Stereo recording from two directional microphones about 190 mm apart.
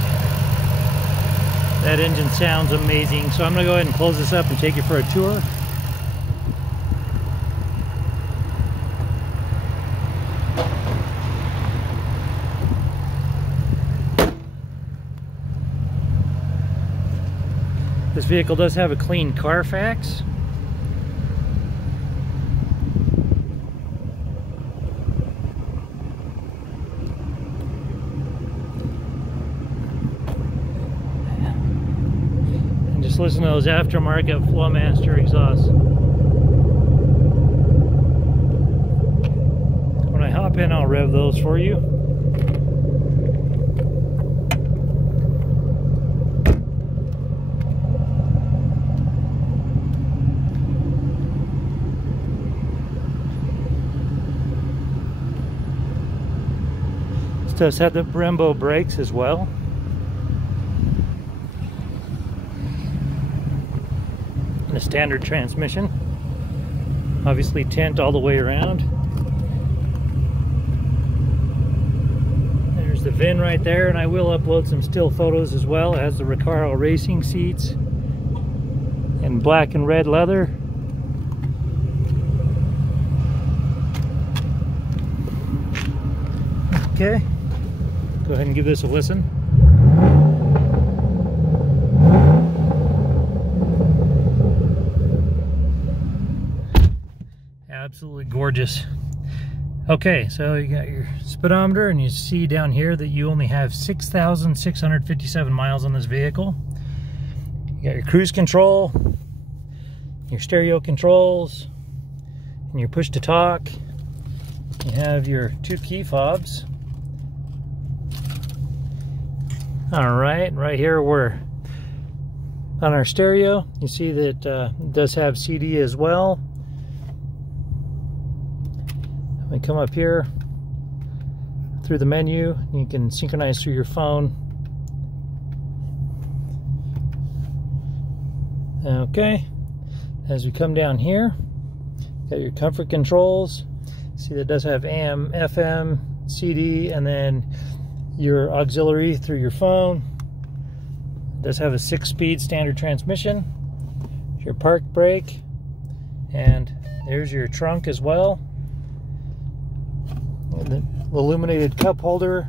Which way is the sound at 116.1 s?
20° right (ahead or behind).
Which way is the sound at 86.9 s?
15° left (ahead or behind).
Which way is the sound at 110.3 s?
20° right (ahead or behind).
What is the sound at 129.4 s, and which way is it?
Speech, 25° left (ahead or behind).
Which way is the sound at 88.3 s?
35° right (ahead or behind).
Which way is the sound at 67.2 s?
5° right (ahead or behind).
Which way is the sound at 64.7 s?
10° right (ahead or behind).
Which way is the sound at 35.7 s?
15° right (ahead or behind).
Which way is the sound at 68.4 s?
30° right (ahead or behind).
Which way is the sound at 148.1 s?
25° left (ahead or behind).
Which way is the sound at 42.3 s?
15° right (ahead or behind).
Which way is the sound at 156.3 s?
20° left (ahead or behind).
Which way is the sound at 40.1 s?
Centre (ahead or behind).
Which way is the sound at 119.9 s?
5° left (ahead or behind).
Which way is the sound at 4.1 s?
15° left (ahead or behind).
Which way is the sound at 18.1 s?
10° left (ahead or behind).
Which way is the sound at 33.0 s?
Centre (ahead or behind).